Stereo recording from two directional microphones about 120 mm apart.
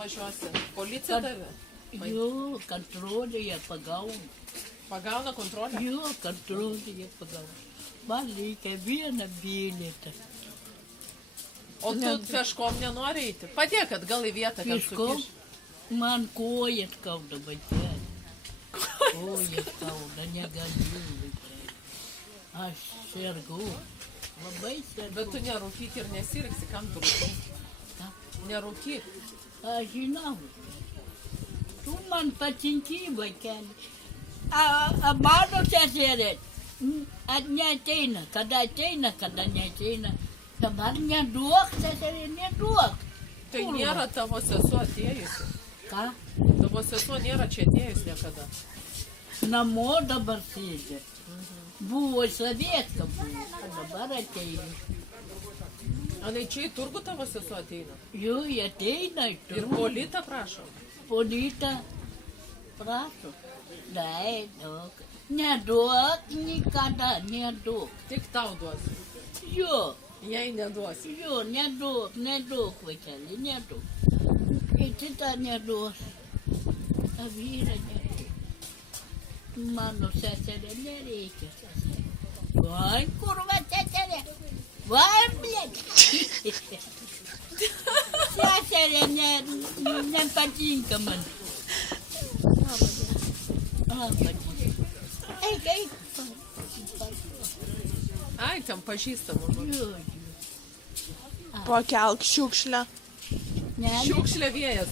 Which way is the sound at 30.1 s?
25° left (ahead or behind).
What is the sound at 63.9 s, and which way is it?
A woman's voice, 25° left (ahead or behind).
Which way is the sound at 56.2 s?
20° left (ahead or behind).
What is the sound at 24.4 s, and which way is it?
A woman's voice, 25° left (ahead or behind).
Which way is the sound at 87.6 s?
20° left (ahead or behind).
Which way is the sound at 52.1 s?
25° left (ahead or behind).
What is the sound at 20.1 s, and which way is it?
Speech, 25° left (ahead or behind).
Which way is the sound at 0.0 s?
5° left (ahead or behind).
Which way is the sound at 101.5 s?
25° left (ahead or behind).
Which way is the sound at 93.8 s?
25° left (ahead or behind).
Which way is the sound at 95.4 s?
30° left (ahead or behind).